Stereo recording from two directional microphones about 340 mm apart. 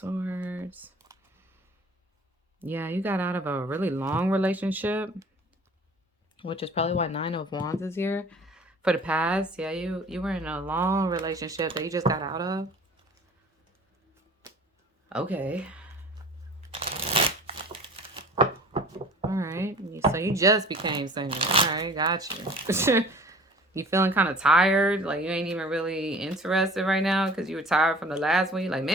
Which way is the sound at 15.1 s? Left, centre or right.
Centre.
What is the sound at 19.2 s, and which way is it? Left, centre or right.
A woman's voice, centre.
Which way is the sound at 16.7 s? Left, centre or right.
Centre.